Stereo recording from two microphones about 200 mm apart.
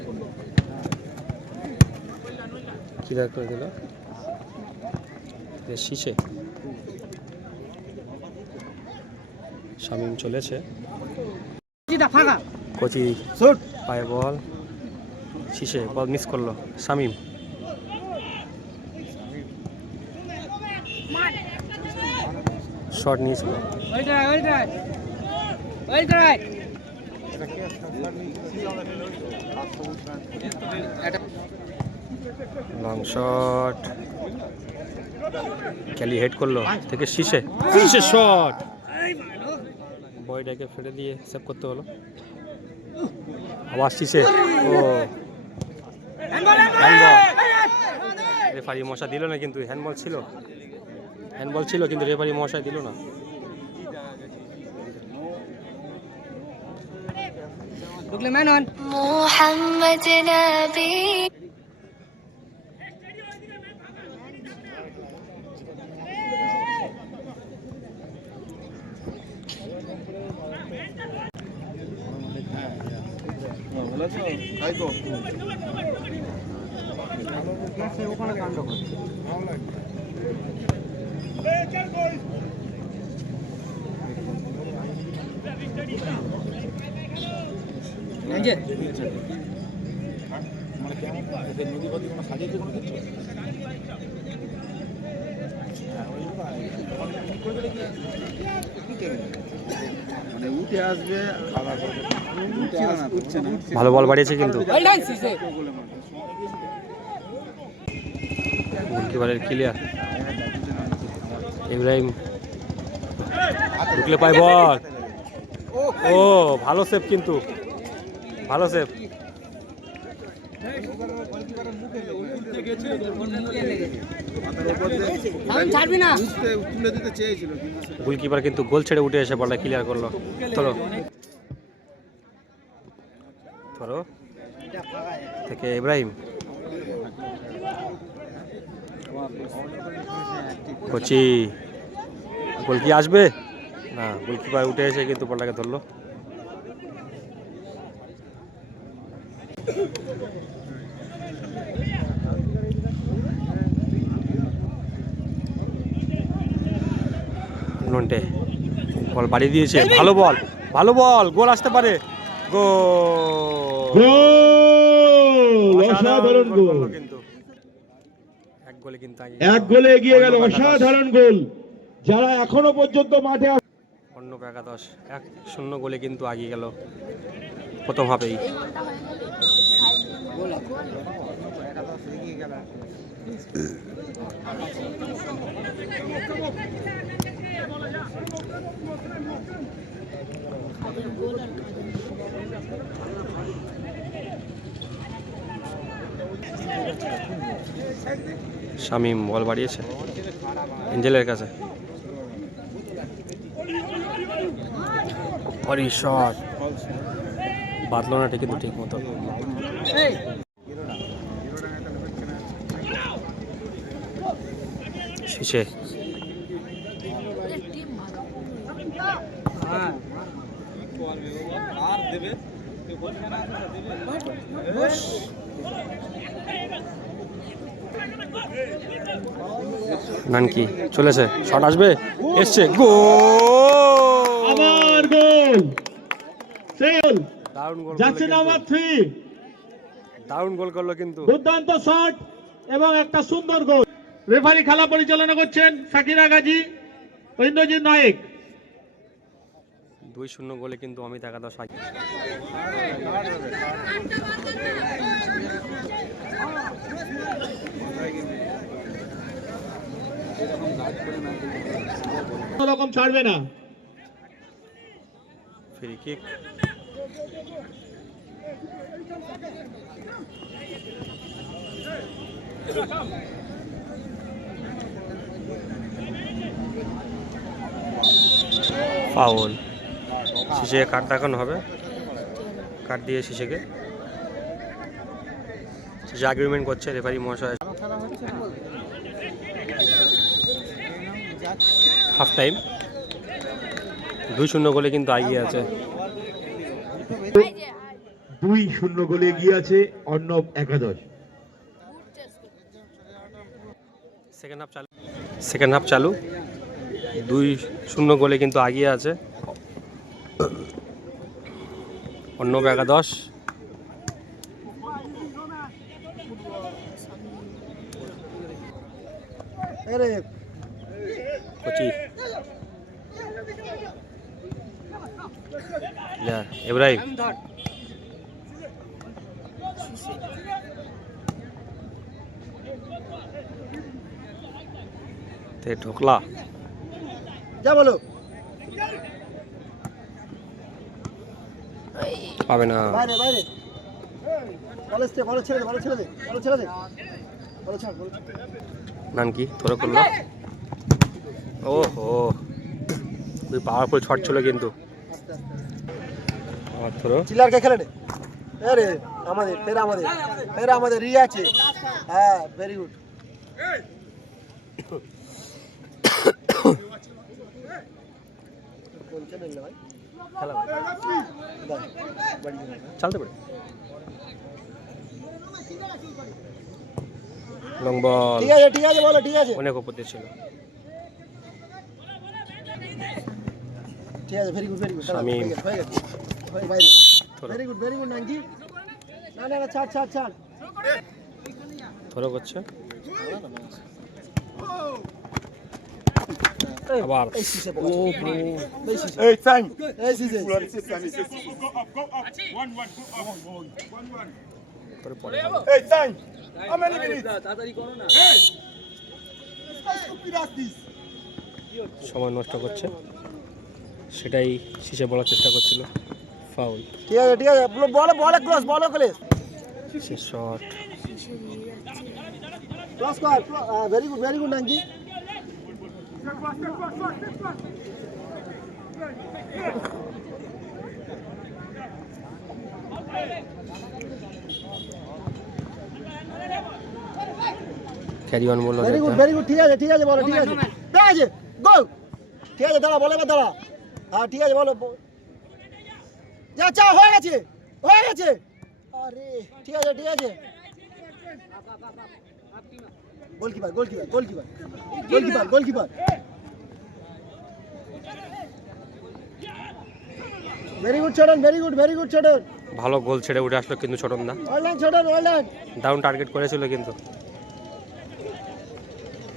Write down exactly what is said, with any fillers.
Clear করে দিল শীষে শামিম চলেছে কোচি পায়ে বল শীষে বল মিস করলো শামিম শট নিয়েছিল লং শট ক্যালি হেড করলো থেকে শীষে শীষে শট বয়টাকে ফেলে দিয়ে সেভ করতে হলো আবার শীষে ও হ্যান্ডবল রেফারি মশা দিল না কিন্তু হ্যান্ডবল ছিল হ্যান্ডবল ছিল কিন্তু রেফারি মশাই দিল না মোহাম্মদ নবী ভালো বল বাড়িয়েছে কিন্তু গোলকিপারের ক্লিয়ার ইব্রাহিম ঢুকলে পায় বল ও ভালো সেভ কিন্তু ভালো সেভ গোলকিপার কিন্তু গোল ছেড়ে উঠে এসে বলটা ক্লিয়ার করলো চলো ধরো থেকে ইব্রাহিম কোচি গোল কি আসবে না গোলকিপার উঠে এসে কিন্তু বলটাকে ধরলো নন্টে বল বাড়িয়ে দিয়েছে ভালো বল ভালো বল গোল আসতে পারে অসাধারণ গোল কিন্তু এক গোলে কিন্তু এক গোলে এগিয়ে গেল অসাধারণ গোল যারা এখনো পর্যন্ত মাঠে অন্য একাদশ এক শূন্য গোলে কিন্তু এগিয়ে গেল প্রথম হাফেই শামিম বল বাড়িয়েছে এঞ্জেলের কাছে শট বাদলো না কিন্তু ঠিক মতো শীষে নানকি চলেছে শট আসবে এসছে গোল আবার গোল সেল দারুণ গোল যাচ্ছে নাম্বার তিন দারুণ গোল করলো কিন্তু দুর্দান্ত শট এবং একটা সুন্দর গোল রেফারি খেলা পরিচালনা করছেন সাকিরা গাজী ইন্দ্রজিৎ নায়েক দুই শূন্য গোলে কিন্তু অমিত একাদশ সাইকেল রকম ছাড়বে না। Free kick foul. শিশে কাট দেখানো হবে, কাট দিয়ে শিশেকে শিশে আগ্রিমেন্ট করছে রেফারি মহাশয়। হাফ টাইম দুই শূন্য গোলে কিন্তু এগিয়ে আছে, দুই শূন্য গোলে এগিয়ে আছে অর্ণব একাদশ। সেকেন্ড হাফ চালু, সেকেন্ড হাফ চালু দুই শূন্য গোলে কিন্তু এগিয়ে আছে অর্ণব একাদশ। ইব্রাহিম তে ঢোকলা যা বলো পাবে না। বাইরে বাইরে বলে ছেড়ে বলে ছেড়ে দে বলে ছেড়ে দে বলে ছেড়ে দে বলে ছাড় বলে নাম কি তোরা করলো। ওহো খুবই পাওয়ারফুল শট ছিল কিন্তু। আর ধরো চিলারকে খেলে নে। আরে আমাদের তেরা আমাদের তেরা আমাদের রি আছে। হ্যাঁ ভেরি গুড। চলতে পারে লং বল। ঠিক আছে ঠিক আছে বলো ঠিক আছে। অনেক উপর দিয়ে ছিল। ঠিক আছে ভেরি গুড ভেরি গুড। আমি হয়ে গেছে হয়ে বাইরে। Very good very good নাঙ্গি। না না না ছাড় ছাড় ছাড়। ধরো করছে আবার ও এই টাইম এই সিজে করে পড়ে এই টাইম how many minutes তাড়াতাড়ি করো না। এই সময় নষ্ট করছে সেটাই শিশে বলার চেষ্টা করছিল। ফাউল। ঠিক আছে ঠিক আছে বল বল ক্লোজ বল ক্লোজ শিশে শট ক্লোজ কর। Very good very good নাঙ্গি। Carry on বলো। Very good very good. ঠিক আছে ঠিক আছে বলো ঠিক আছে ঠিক আছে গো। ঠিক আছে দাঁড়া বলে এবার দাঁড়া। হ্যাঁ ঠিক আছে বলো যা চা হয়ে গেছে হয়ে গেছে। আরে ঠিক আছে ঠিক আছে goalkeeper goalkeeper goalkeeper goalkeeper goalkeeper. Very good Chhoton very good very good Chhoton. ভালো গোল ছেড়ে উঠে আসলো কিন্তু ছোটন দা। অনলাইন ছোটন অনলাইন দারুণ টার্গেট করেছিল কিন্তু।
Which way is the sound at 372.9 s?
10° left (ahead or behind).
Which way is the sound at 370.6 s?
20° right (ahead or behind).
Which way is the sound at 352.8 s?
15° left (ahead or behind).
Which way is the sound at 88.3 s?
65° left (ahead or behind).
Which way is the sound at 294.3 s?
5° left (ahead or behind).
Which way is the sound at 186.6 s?
50° left (ahead or behind).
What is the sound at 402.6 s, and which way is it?
Speech, 40° left (ahead or behind).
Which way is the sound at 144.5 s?
10° right (ahead or behind).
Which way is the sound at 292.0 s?
5° left (ahead or behind).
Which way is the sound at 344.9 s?
30° right (ahead or behind).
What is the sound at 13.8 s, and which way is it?
Speech, 15° left (ahead or behind).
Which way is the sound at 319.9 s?
45° right (ahead or behind).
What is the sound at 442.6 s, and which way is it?
A man's voice, 35° right (ahead or behind).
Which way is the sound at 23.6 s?
60° left (ahead or behind).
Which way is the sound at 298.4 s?
15° right (ahead or behind).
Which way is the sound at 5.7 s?
25° right (ahead or behind).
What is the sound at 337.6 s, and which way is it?
A man's voice, 60° right (ahead or behind).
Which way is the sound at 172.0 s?
25° right (ahead or behind).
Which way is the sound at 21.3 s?
25° left (ahead or behind).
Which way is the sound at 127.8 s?
5° right (ahead or behind).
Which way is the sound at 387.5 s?
55° right (ahead or behind).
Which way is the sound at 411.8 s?
45° left (ahead or behind).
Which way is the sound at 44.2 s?
65° left (ahead or behind).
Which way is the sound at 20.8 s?
50° left (ahead or behind).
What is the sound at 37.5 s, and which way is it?
Speech, 60° left (ahead or behind).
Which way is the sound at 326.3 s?
5° right (ahead or behind).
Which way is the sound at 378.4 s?
30° right (ahead or behind).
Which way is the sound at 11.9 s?
65° left (ahead or behind).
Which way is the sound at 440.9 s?
60° right (ahead or behind).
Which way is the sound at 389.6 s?
35° right (ahead or behind).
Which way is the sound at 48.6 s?
Centre (ahead or behind).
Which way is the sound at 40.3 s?
30° left (ahead or behind).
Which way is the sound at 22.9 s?
20° left (ahead or behind).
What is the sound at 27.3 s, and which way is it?
Speech, 35° left (ahead or behind).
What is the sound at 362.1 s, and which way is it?
Speech, 5° right (ahead or behind).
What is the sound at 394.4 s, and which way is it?
Basketball bounce, 10° left (ahead or behind).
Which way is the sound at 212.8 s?
60° left (ahead or behind).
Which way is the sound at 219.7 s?
60° left (ahead or behind).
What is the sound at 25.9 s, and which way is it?
Speech, 55° left (ahead or behind).